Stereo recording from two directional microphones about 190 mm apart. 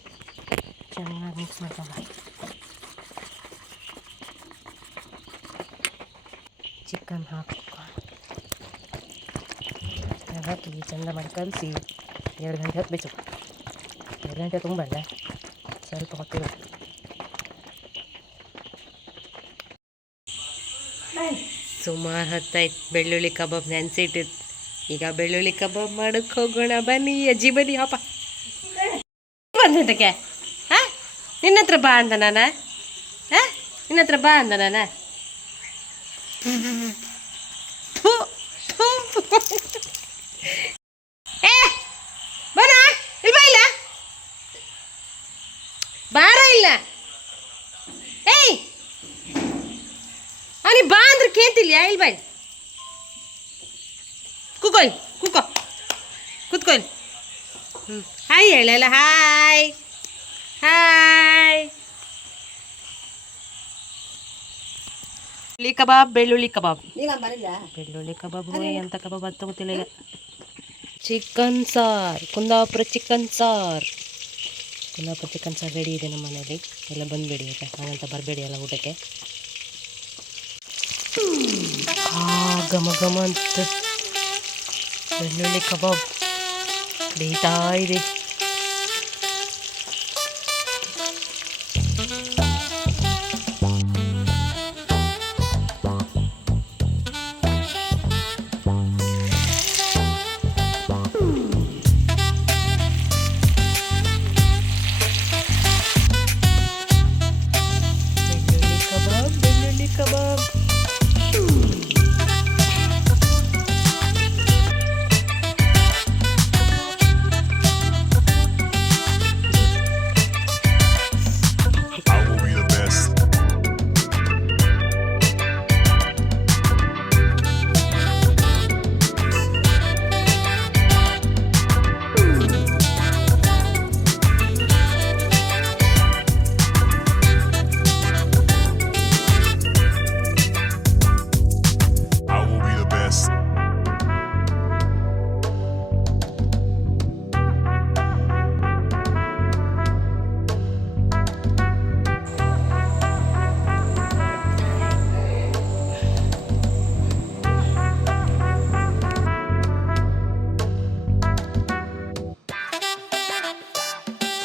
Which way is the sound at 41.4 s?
5° right (ahead or behind).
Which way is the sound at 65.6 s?
5° left (ahead or behind).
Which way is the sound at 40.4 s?
5° right (ahead or behind).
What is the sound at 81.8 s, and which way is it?
Music, centre (ahead or behind).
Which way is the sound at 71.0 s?
20° right (ahead or behind).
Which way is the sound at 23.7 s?
5° right (ahead or behind).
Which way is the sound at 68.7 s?
5° left (ahead or behind).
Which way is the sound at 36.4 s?
10° right (ahead or behind).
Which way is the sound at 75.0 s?
15° right (ahead or behind).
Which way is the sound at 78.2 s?
30° right (ahead or behind).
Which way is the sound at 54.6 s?
5° right (ahead or behind).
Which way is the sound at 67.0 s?
35° right (ahead or behind).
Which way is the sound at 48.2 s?
10° right (ahead or behind).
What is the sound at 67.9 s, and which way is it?
Cricket, 10° left (ahead or behind).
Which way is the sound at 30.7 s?
Centre (ahead or behind).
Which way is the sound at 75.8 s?
30° right (ahead or behind).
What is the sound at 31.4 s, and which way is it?
Speech, 10° right (ahead or behind).